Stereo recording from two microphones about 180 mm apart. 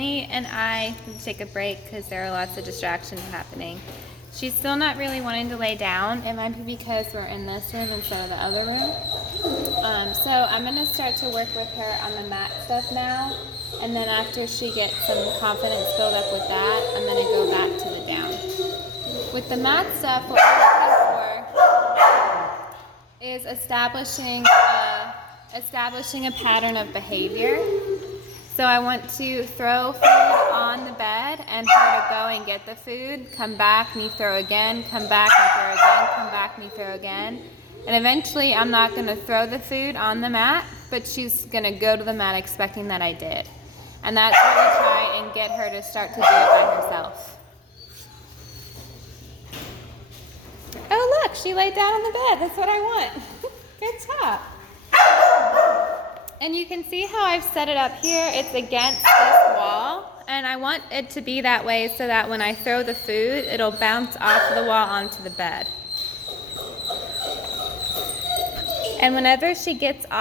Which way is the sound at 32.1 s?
15° right (ahead or behind).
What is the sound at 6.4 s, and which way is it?
A woman's voice, 25° right (ahead or behind).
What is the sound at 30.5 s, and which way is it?
Dog, 15° right (ahead or behind).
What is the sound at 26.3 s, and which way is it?
A woman's voice, 35° right (ahead or behind).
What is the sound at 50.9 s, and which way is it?
A woman's voice, 10° right (ahead or behind).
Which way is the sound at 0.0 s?
Centre (ahead or behind).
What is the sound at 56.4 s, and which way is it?
A woman's voice, 25° right (ahead or behind).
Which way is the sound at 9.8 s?
25° right (ahead or behind).